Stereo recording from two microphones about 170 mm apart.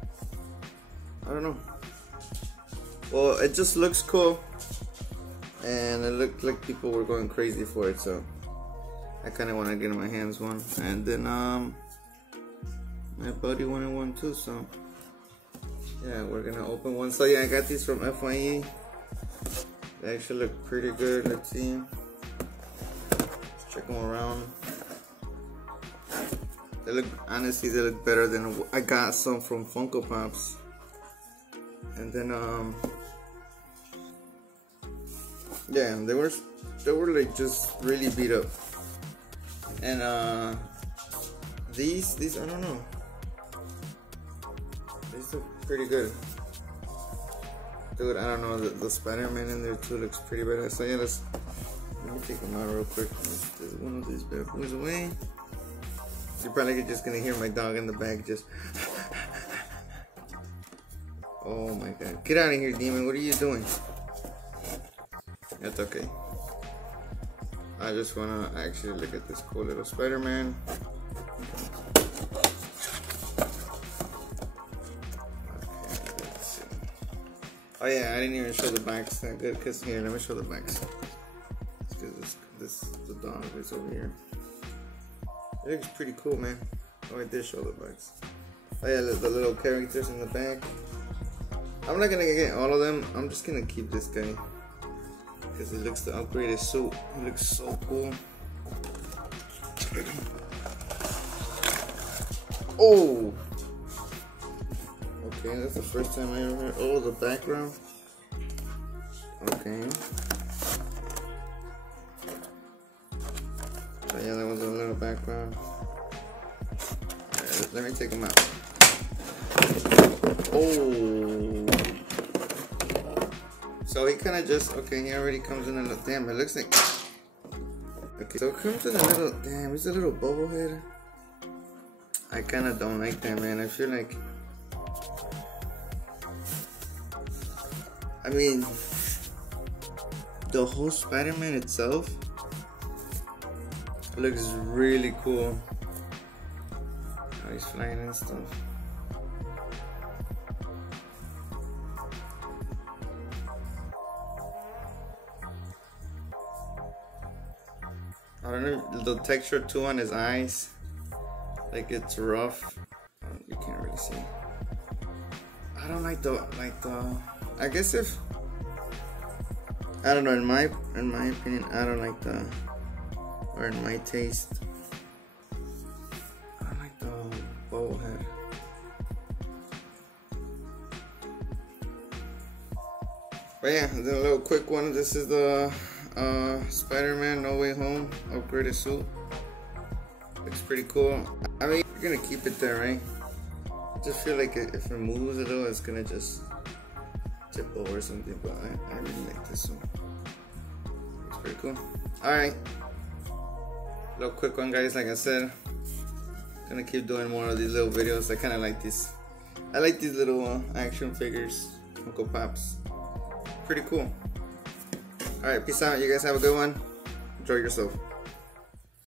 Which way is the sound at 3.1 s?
10° left (ahead or behind).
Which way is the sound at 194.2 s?
5° right (ahead or behind).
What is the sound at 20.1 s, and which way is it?
Speech, 10° right (ahead or behind).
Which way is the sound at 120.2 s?
10° right (ahead or behind).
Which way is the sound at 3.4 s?
10° right (ahead or behind).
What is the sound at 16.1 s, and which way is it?
Speech, 10° right (ahead or behind).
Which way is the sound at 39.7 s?
Centre (ahead or behind).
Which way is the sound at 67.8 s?
5° right (ahead or behind).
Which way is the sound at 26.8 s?
5° right (ahead or behind).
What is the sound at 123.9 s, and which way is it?
Speech, 10° right (ahead or behind).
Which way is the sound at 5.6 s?
10° right (ahead or behind).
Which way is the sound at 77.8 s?
Centre (ahead or behind).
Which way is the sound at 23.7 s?
15° right (ahead or behind).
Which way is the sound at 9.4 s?
5° right (ahead or behind).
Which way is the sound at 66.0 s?
5° right (ahead or behind).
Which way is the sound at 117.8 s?
Centre (ahead or behind).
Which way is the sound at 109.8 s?
20° right (ahead or behind).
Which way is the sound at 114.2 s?
Centre (ahead or behind).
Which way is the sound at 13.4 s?
10° right (ahead or behind).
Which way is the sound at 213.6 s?
10° right (ahead or behind).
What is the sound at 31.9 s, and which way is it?
Speech, 10° right (ahead or behind).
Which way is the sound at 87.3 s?
Centre (ahead or behind).